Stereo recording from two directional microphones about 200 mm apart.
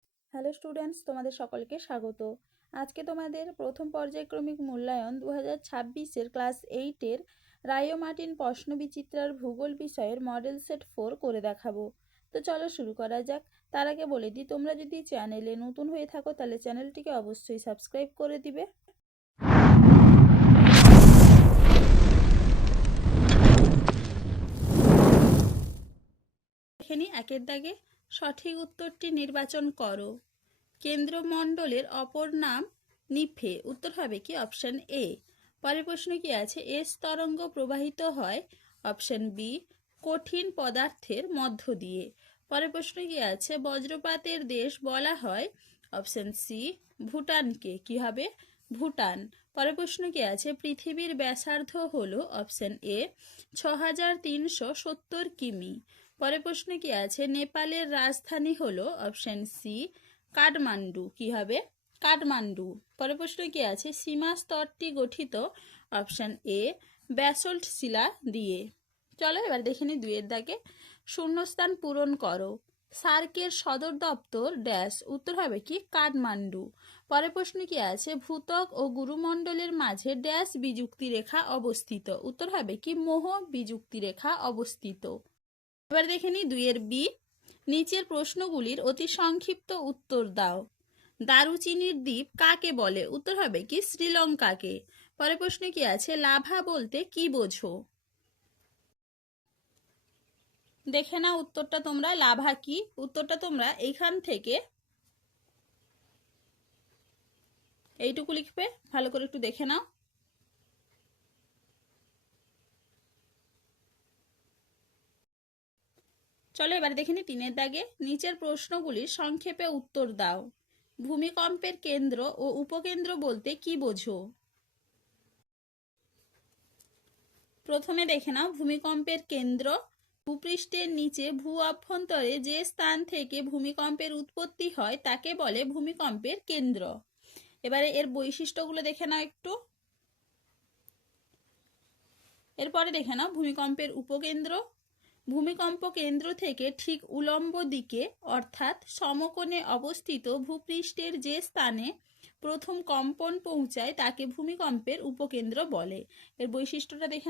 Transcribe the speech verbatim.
Hello students, তোমাদের সকলকে স্বাগত। আজকে তোমাদের প্রথম পর্যায়ক্রমিক মূল্যায়ন দু হাজার ছাব্বিশের ক্লাস এইটের রায় মার্টিন প্রশ্নবিচিত্রার ভূগোল বিষয়ের মডেল সেট ফোর করে দেখাবো। তো চলো শুরু করা যাক। তার আগে বলে দিই, তোমরা যদি চ্যানেলে নতুন হয়ে থাকো তাহলে চ্যানেলটিকে অবশ্যই সাবস্ক্রাইব করে দিবে। এখানে একের দাগে সঠিক উত্তরটি নির্বাচন করো। কেন্দ্রমণ্ডলের অপর নাম নিফে। উত্তর হবে কি? Option A. পরের প্রশ্ন কি আছে? এস তরঙ্গ প্রবাহিত হয় অপশন বি কঠিন পদার্থের মধ্য দিয়ে। পরের প্রশ্ন কি আছে? বজ্রপাতের দেশ বলা হয় অপশন সি ভুটানকে। কি হবে? ভুটান। পরের প্রশ্ন কি আছে? পৃথিবীর ব্যাসার্ধ হলো অপশন এ ছ হাজার তিনশো সত্তর কিমি। পরের প্রশ্ন কি আছে? নেপালের রাজধানী হলো অপশন সি কাঠমান্ডু। কি হবে? কাঠমান্ডু। পরের প্রশ্ন কি আছে? সীমা স্তরটি গঠিত অপশন এ ব্যাসল্ট শিলা দিয়ে। চলো এবার দেখে নি দুইয়ের দাগে শূন্যস্থান পূরণ করো। সার্কের সদর দপ্তর ড্যাশ। উত্তর হবে কি? কাঠমান্ডু। পরের প্রশ্ন কি আছে? ভূত্বক ও গুরুমণ্ডলের মাঝে ড্যাশ বিযুক্তি রেখা অবস্থিত। উত্তর হবে কি? মোহ বিযুক্তি রেখা অবস্থিত। এবার দেখে নি দুইয়ের বি। নিচের প্রশ্নগুলির অতি সংক্ষিপ্ত উত্তর দাও। দারুচিনির দ্বীপ কাকে বলে? উত্তর হবে কি? শ্রীলঙ্কাকে। পরের প্রশ্ন কি আছে? লাভা বলতে কি বোঝো? দেখে না উত্তরটা তোমরা। লাভা কি? উত্তরটা তোমরা এইখান থেকে এইটুকু লিখবে। ভালো করে একটু দেখে নাও। চলো এবার দেখে নি তিনের দাগে নিচের প্রশ্নগুলির সংক্ষেপে উত্তর দাও। ভূমিকম্পের কেন্দ্র ও উপকেন্দ্র বলতে কি বোঝো? প্রথমে দেখে নাও ভূমিকম্পের কেন্দ্র ভূপৃষ্ঠের নিচে ভূ অভ্যন্তরে যে স্থান থেকে ভূমিকম্পের উৎপত্তি হয় তাকে বলে ভূমিকম্পের কেন্দ্র। এবারে এর বৈশিষ্ট্যগুলো দেখে নাও একটু। এরপরে দেখে নাও ভূমিকম্পের উপকেন্দ্র। ভূমিকম্প কেন্দ্র থেকে ঠিক উলম্ব দিকে অর্থাৎ সমকোণে অবস্থিত ভূপৃষ্ঠের যে স্থানে প্রথম কম্পন পৌঁছায় তাকে ভূমিকম্পের উপকেন্দ্র বলে। এর বৈশিষ্ট্যটা দেখে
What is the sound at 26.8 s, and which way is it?
A woman's voice, 35° left (ahead or behind).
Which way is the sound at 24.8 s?
5° left (ahead or behind).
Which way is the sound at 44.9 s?
40° left (ahead or behind).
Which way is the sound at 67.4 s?
35° left (ahead or behind).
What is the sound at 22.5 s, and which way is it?
Vehicle, centre (ahead or behind).